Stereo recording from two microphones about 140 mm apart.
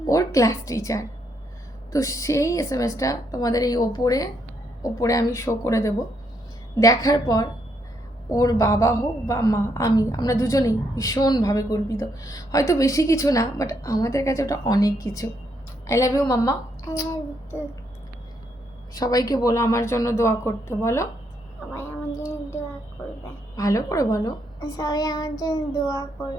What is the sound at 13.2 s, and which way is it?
A woman's voice, 25° left (ahead or behind).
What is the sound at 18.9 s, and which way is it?
A woman's voice, 25° left (ahead or behind).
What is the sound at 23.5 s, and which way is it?
A woman's voice, 25° left (ahead or behind).